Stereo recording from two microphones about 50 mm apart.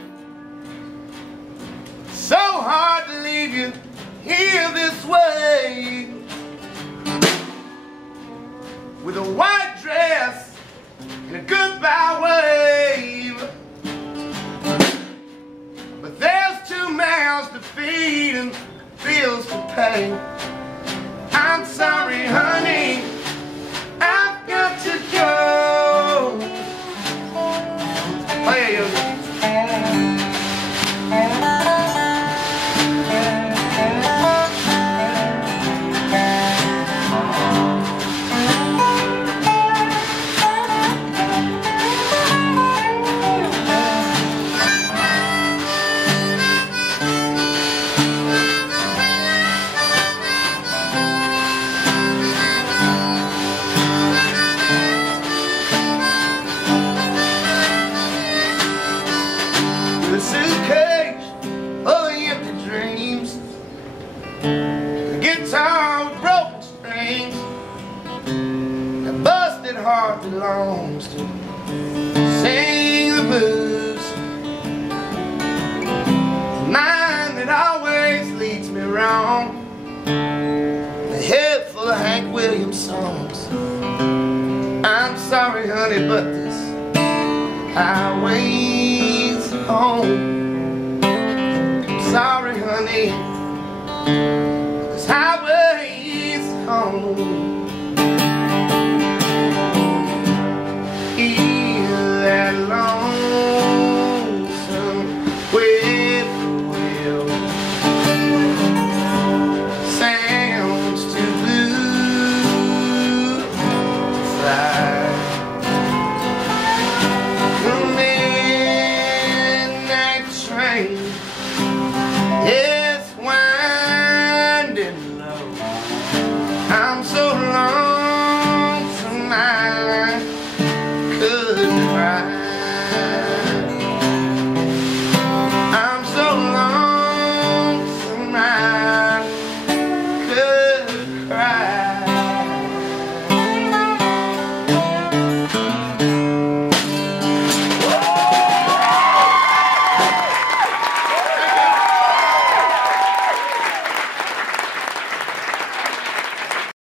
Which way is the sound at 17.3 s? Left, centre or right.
Centre.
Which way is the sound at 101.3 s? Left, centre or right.
Centre.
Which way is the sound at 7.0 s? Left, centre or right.
Right.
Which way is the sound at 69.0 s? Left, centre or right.
Centre.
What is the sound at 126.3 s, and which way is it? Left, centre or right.
Music, centre.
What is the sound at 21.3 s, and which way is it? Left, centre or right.
Music, centre.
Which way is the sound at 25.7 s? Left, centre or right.
Right.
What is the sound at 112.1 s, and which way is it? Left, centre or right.
Music, centre.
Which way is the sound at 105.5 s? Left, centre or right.
Centre.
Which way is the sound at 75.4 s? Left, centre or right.
Centre.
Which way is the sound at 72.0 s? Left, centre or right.
Centre.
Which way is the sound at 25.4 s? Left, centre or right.
Right.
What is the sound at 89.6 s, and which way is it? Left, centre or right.
Music, centre.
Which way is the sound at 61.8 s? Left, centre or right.
Centre.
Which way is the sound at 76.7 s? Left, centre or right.
Centre.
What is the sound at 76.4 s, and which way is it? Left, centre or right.
Music, centre.